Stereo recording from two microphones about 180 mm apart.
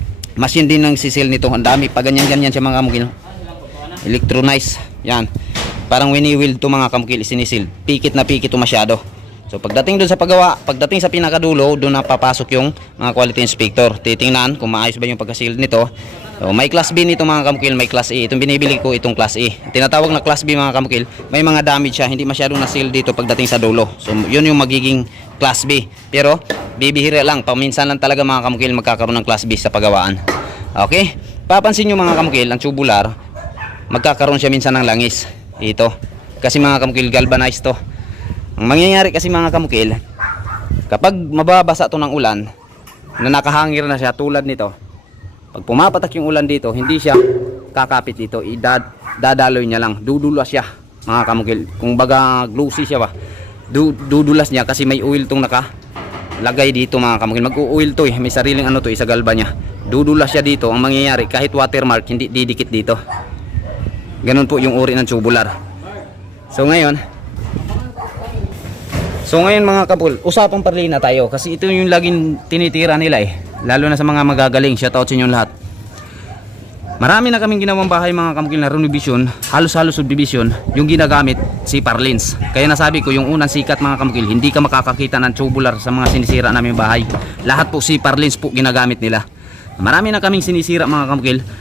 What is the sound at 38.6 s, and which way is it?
Speech, 10° right (ahead or behind).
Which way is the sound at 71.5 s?
5° right (ahead or behind).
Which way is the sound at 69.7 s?
15° right (ahead or behind).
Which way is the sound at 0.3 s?
10° left (ahead or behind).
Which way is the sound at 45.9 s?
10° left (ahead or behind).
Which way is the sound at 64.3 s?
15° left (ahead or behind).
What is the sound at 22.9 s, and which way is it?
A man's voice, 5° left (ahead or behind).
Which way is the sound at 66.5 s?
20° left (ahead or behind).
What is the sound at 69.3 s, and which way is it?
Speech, 5° right (ahead or behind).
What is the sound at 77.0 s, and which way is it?
Speech, 10° left (ahead or behind).